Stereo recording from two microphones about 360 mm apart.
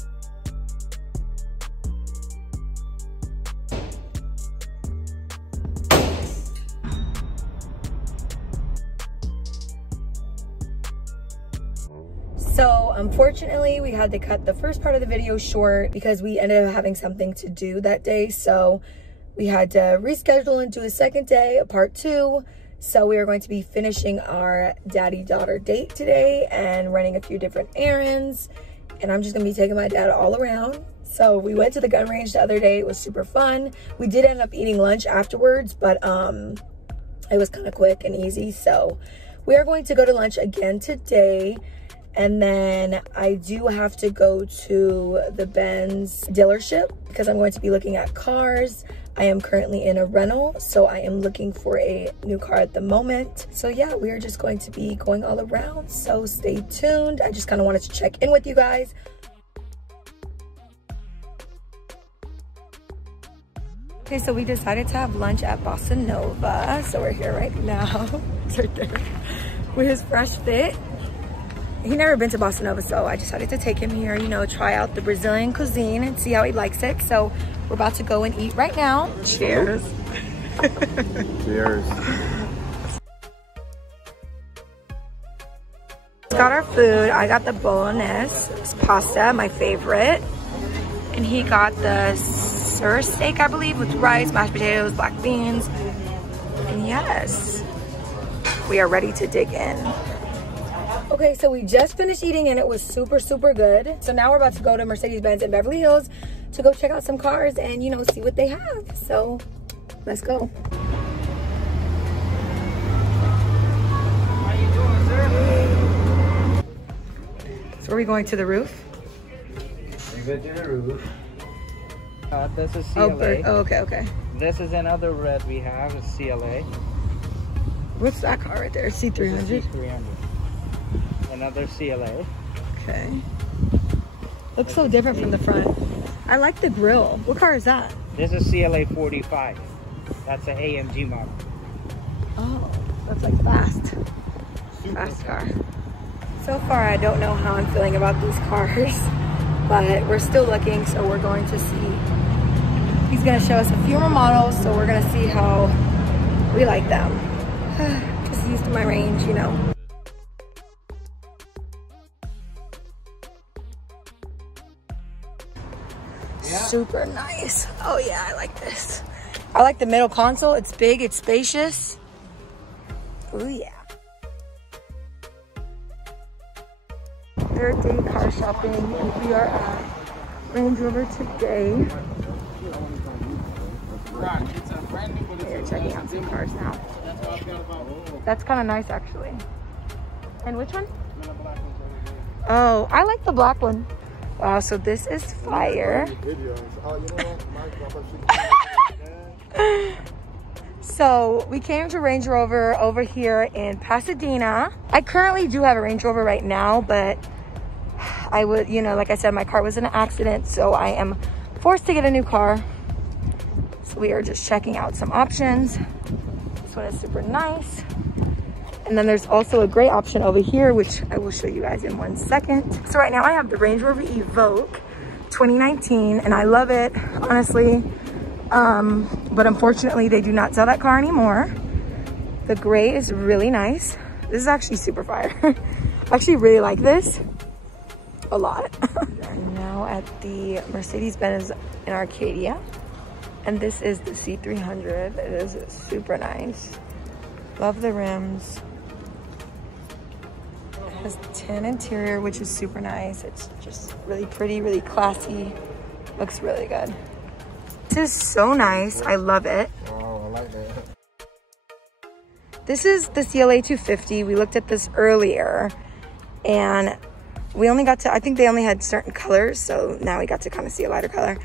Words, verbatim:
So unfortunately, we had to cut the first part of the video short because we ended up having something to do that day. So we had to reschedule and do a second day, a part two. So we are going to be finishing our daddy-daughter date today and running a few different errands. And I'm just gonna be taking my dad all around. So we went to the gun range the other day. It was super fun. We did end up eating lunch afterwards, but um, it was kind of quick and easy. So we are going to go to lunch again today. And then I do have to go to the Benz dealership because I'm going to be looking at cars. I am currently in a rental, so I am looking for a new car at the moment. So yeah, we are just going to be going all around, so stay tuned. I just kind of wanted to check in with you guys. Okay, so we decided to have lunch at Bossa Nova. So we're here right now. It's right there with his Fresh Fit. He never been to Bossa Nova, so I decided to take him here, you know, try out the Brazilian cuisine and see how he likes it. So we're about to go and eat right now. Cheers. Cheers. Got our food. I got the bolognese pasta, my favorite. And he got the sur steak, I believe, with rice, mashed potatoes, black beans. And yes, we are ready to dig in. Okay, so we just finished eating and it was super, super good. So now we're about to go to Mercedes-Benz in Beverly Hills to go check out some cars and, you know, see what they have. So let's go. How you doing, sir? So are we going to the roof? We go to the roof. Uh, this is C L A. Oh, okay, okay. This is another red we have, it's C L A. What's that car right there? C three hundred? C three hundred. Another C L A. Okay. Looks so different from the front. I like the grille. What car is that? This is C L A forty-five. That's an A M G model. Oh, that's like fast. Super fast car. So far, I don't know how I'm feeling about these cars, but we're still looking, so we're going to see. He's gonna show us a few more models, so we're gonna see how we like them. Just used to my range, you know. Yeah. Super nice. Oh yeah, I like this. I like the middle console. It's big, it's spacious. Oh yeah. Third day car shopping. We are at Range Rover today. We're checking out some cars now. That's kind of nice actually. And which one? Oh, I like the black one. Wow, so this is fire. So we came to Range Rover over here in Pasadena. I currently do have a Range Rover right now, but I would, you know, like I said, my car was in an accident, so I am forced to get a new car. So we are just checking out some options. This one is super nice. And then there's also a great option over here, which I will show you guys in one second. So right now I have the Range Rover Evoque twenty nineteen, and I love it, honestly. Um, but unfortunately, they do not sell that car anymore. The gray is really nice. This is actually super fire. I actually really like this a lot. We're now at the Mercedes-Benz in Arcadia. And this is the C three hundred. It is super nice. Love the rims. It has tan interior, which is super nice. It's just really pretty, really classy. Looks really good. This is so nice. I love it. Oh, I like that. This is the C L A two fifty. We looked at this earlier and we only got to, I think they only had certain colors. So now we got to kind of see a lighter color.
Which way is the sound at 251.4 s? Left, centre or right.
Centre.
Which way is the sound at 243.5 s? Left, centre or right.
Centre.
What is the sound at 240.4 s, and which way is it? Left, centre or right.
Speech, centre.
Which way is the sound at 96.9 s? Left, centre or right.
Centre.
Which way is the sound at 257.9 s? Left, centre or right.
Centre.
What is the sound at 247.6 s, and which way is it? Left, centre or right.
Speech, centre.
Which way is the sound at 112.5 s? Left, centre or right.
Centre.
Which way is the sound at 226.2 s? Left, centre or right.
Centre.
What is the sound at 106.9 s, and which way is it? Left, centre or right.
Speech, right.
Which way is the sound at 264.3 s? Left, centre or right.
Centre.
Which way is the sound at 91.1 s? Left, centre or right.
Centre.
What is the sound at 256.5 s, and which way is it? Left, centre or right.
A woman's voice, centre.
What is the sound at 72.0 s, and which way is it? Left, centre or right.
Speech, centre.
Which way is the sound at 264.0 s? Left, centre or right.
Left.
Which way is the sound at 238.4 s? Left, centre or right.
Centre.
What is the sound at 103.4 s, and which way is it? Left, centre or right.
Speech, right.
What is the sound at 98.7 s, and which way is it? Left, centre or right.
Speech, centre.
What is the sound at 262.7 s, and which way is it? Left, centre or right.
A woman's voice, centre.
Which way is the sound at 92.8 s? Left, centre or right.
Centre.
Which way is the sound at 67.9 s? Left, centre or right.
Centre.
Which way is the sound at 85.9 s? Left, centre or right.
Centre.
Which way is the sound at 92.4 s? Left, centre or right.
Centre.